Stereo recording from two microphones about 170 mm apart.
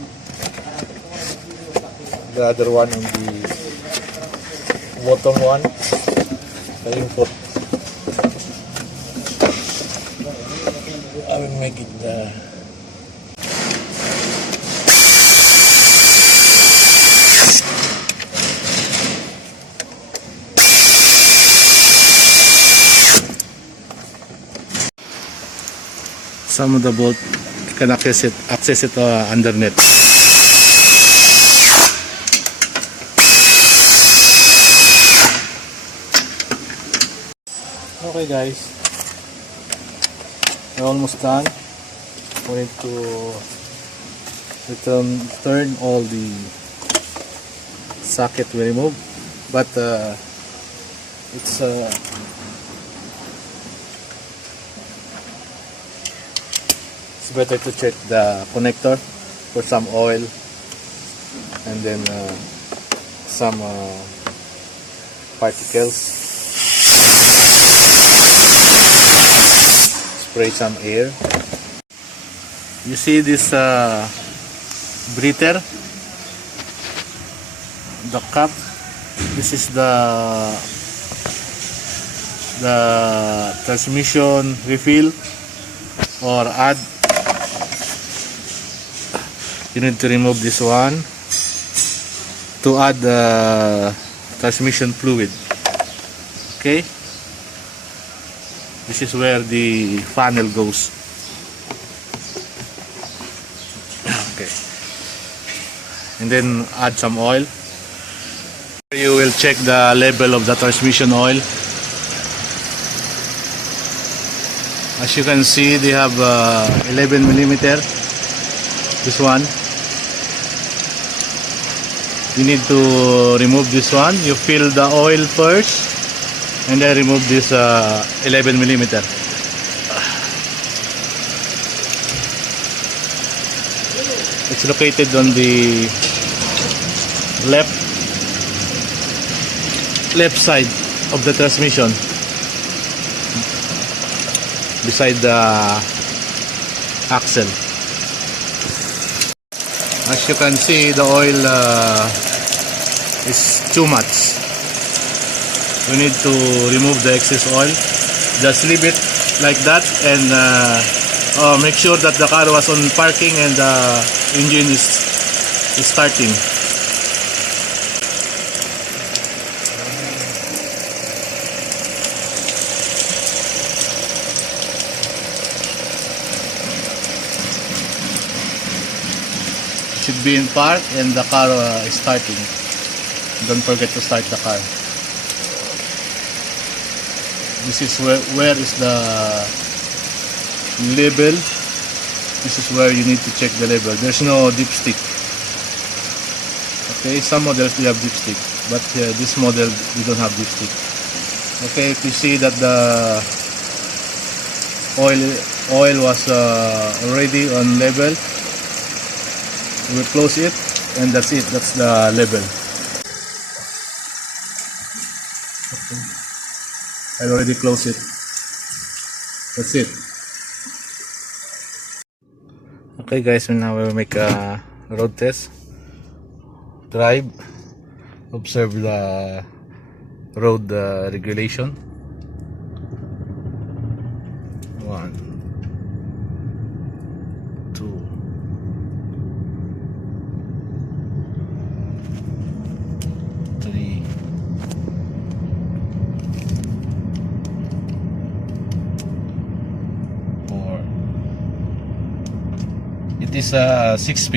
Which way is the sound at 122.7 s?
5° right (ahead or behind).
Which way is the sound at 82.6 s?
15° right (ahead or behind).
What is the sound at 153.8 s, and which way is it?
Speech, 20° right (ahead or behind).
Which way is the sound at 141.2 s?
15° left (ahead or behind).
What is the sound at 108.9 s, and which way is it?
Speech, centre (ahead or behind).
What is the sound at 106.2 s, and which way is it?
Speech, centre (ahead or behind).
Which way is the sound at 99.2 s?
5° right (ahead or behind).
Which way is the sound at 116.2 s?
5° right (ahead or behind).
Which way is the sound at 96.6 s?
5° left (ahead or behind).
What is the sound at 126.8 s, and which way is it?
Speech, 5° left (ahead or behind).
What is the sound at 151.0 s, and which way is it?
Speech, 10° right (ahead or behind).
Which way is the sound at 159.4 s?
10° right (ahead or behind).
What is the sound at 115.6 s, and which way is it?
Speech, 5° right (ahead or behind).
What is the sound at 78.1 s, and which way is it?
Speech, 20° right (ahead or behind).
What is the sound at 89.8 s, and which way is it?
Speech, centre (ahead or behind).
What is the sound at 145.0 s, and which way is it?
Speech, 10° left (ahead or behind).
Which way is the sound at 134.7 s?
5° left (ahead or behind).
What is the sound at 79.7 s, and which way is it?
Speech, 15° right (ahead or behind).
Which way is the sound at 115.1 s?
Centre (ahead or behind).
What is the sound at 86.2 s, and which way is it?
Speech, centre (ahead or behind).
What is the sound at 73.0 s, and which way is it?
Speech, 5° right (ahead or behind).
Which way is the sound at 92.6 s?
5° left (ahead or behind).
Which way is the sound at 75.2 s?
Centre (ahead or behind).